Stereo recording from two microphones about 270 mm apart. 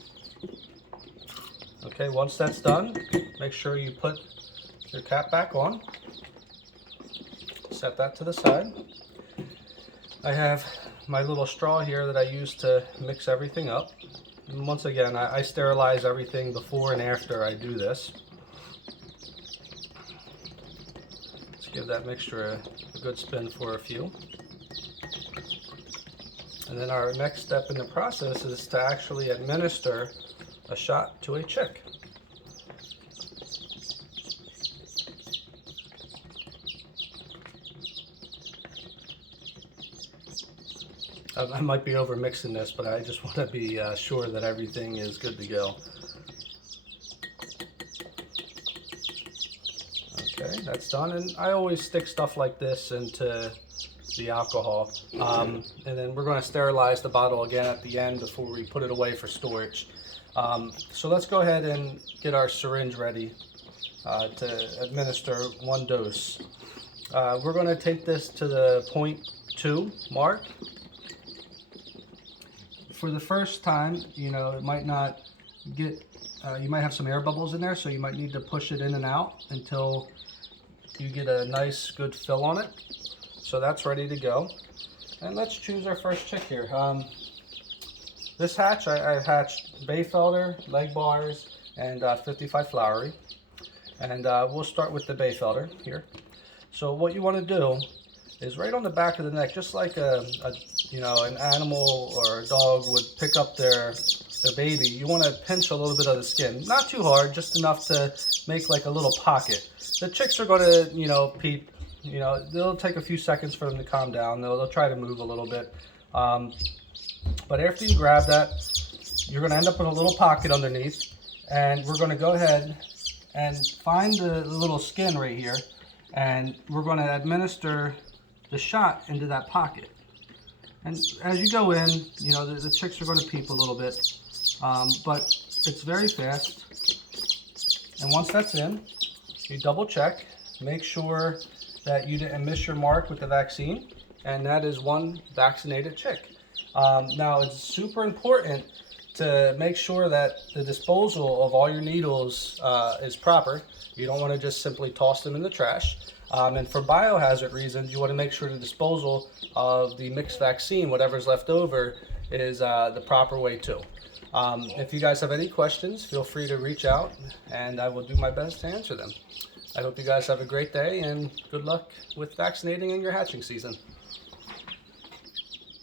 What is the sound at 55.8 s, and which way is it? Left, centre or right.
Speech, centre.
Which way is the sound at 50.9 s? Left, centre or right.
Centre.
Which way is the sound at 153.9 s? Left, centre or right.
Centre.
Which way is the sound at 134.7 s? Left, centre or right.
Centre.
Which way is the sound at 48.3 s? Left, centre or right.
Centre.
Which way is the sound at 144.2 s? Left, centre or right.
Centre.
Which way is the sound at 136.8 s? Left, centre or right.
Centre.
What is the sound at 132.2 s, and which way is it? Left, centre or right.
Speech, centre.